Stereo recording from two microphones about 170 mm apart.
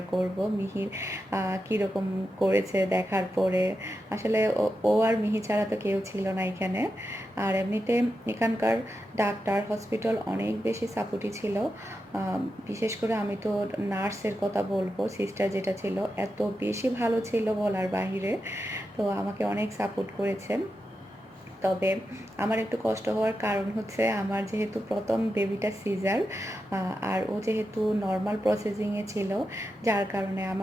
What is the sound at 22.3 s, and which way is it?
Speech, 15° right (ahead or behind).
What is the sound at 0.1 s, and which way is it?
Speech, centre (ahead or behind).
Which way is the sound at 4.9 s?
20° right (ahead or behind).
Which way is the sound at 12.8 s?
15° right (ahead or behind).